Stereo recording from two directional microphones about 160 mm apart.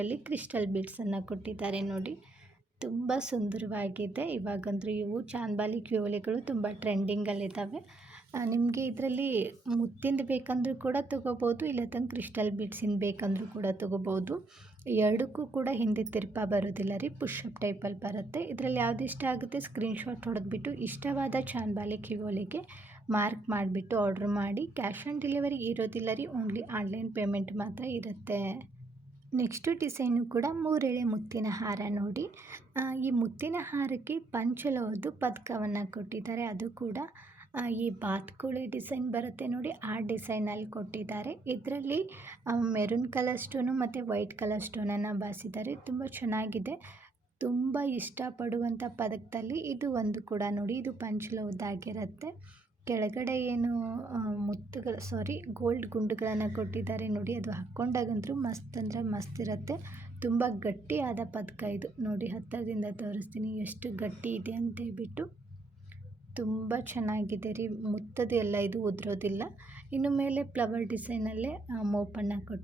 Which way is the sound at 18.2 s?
15° right (ahead or behind).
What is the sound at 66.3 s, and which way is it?
Speech, 10° right (ahead or behind).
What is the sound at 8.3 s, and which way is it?
A child's voice, 20° right (ahead or behind).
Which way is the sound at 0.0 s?
10° right (ahead or behind).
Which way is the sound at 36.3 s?
15° right (ahead or behind).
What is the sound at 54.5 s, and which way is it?
Speech, 15° right (ahead or behind).